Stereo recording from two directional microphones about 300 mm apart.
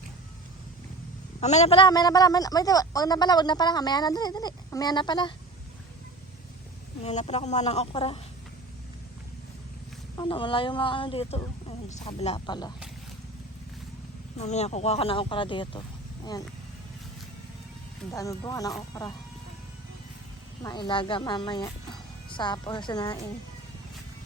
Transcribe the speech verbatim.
Mamaya na pala, mamaya na pala. Wag na pala, wag na pala. Mamaya na, dali, dali. Mamaya na pala. Mamaya na pala kumuha ng okra. Ano, wala yung mga ano dito. Ayun, sa kabila pala. Mamaya kukuha ka ng okra dito. Ayan. Ang dami bunga ng okra. Mailaga mamaya sa posyonain.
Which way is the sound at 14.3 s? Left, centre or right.
Left.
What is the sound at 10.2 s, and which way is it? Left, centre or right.
A woman's voice, centre.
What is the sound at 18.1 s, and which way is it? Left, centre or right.
Speech, centre.